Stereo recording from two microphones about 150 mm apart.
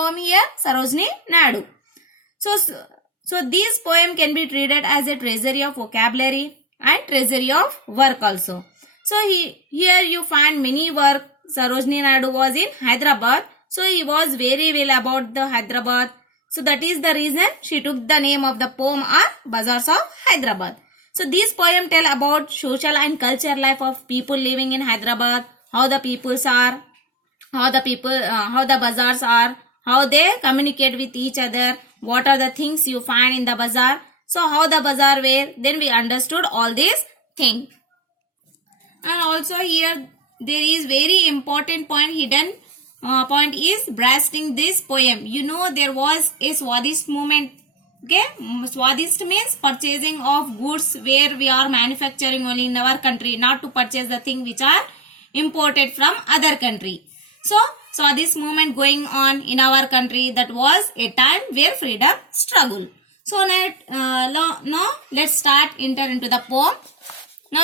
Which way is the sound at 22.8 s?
60° left (ahead or behind).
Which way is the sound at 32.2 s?
55° left (ahead or behind).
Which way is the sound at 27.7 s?
60° left (ahead or behind).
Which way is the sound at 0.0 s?
55° left (ahead or behind).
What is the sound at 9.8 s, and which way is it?
Speech, 60° left (ahead or behind).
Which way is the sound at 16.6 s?
60° left (ahead or behind).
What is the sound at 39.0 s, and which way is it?
A woman's voice, 55° left (ahead or behind).